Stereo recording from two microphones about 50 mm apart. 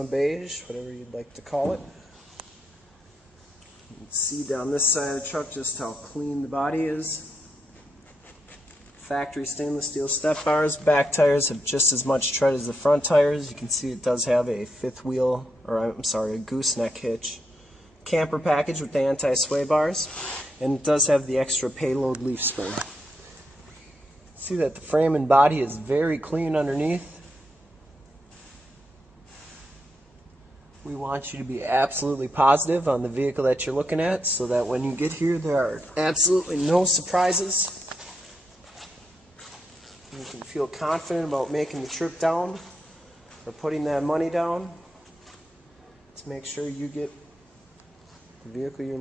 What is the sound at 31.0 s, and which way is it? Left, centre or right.
Speech, right.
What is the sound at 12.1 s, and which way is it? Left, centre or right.
Speech, centre.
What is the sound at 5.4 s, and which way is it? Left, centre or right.
Speech, left.